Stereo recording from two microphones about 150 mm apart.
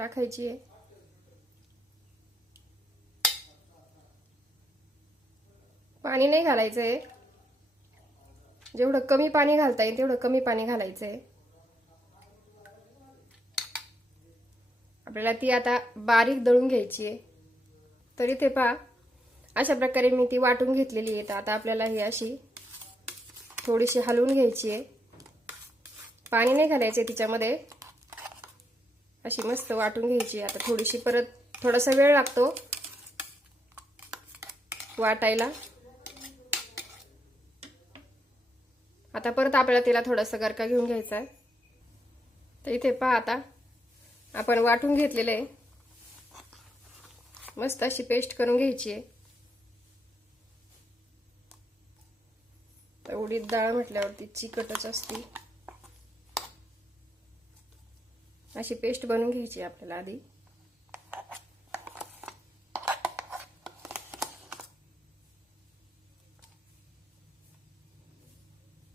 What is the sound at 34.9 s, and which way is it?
Speech, 10° right (ahead or behind).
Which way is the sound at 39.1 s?
5° left (ahead or behind).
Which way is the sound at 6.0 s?
20° right (ahead or behind).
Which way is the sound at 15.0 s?
15° right (ahead or behind).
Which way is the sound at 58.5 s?
10° right (ahead or behind).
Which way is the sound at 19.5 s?
10° right (ahead or behind).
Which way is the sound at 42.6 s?
5° left (ahead or behind).